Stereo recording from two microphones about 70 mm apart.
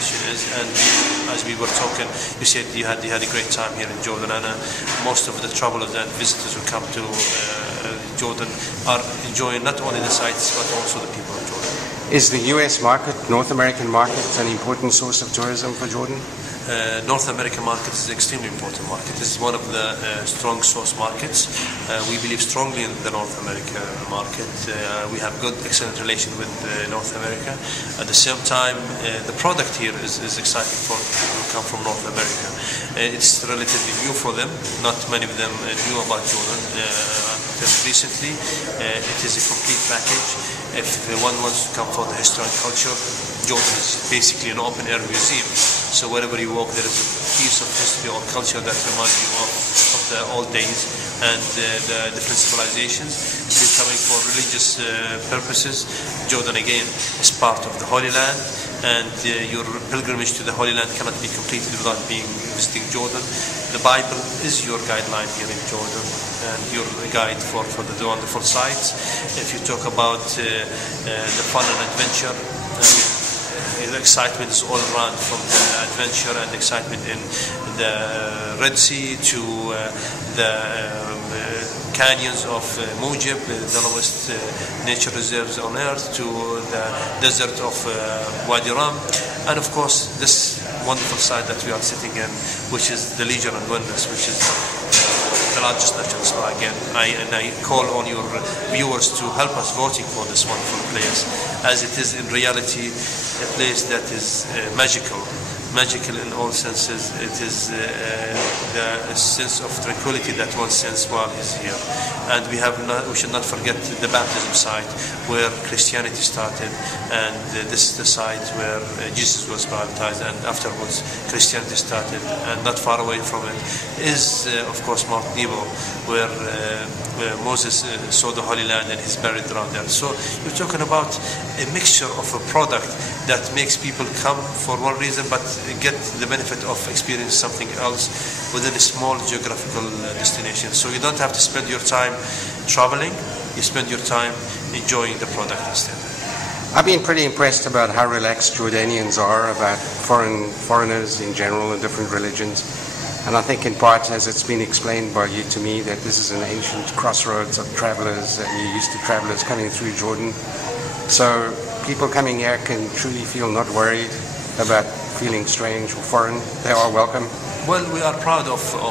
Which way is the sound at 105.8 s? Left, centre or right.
Centre.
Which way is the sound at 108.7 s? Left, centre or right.
Centre.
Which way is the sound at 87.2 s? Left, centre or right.
Centre.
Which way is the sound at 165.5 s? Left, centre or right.
Right.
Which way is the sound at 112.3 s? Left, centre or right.
Centre.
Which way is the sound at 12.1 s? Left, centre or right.
Right.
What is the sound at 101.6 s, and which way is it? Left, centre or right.
A man's voice, centre.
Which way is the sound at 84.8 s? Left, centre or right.
Centre.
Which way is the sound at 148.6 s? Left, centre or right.
Centre.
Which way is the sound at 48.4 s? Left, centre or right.
Centre.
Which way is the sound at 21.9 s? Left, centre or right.
Centre.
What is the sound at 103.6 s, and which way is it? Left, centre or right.
A man's voice, centre.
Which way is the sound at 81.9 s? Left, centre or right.
Centre.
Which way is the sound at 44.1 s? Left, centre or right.
Centre.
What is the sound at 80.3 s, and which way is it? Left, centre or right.
Speech, centre.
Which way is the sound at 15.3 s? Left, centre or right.
Centre.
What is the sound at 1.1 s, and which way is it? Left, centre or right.
Speech, centre.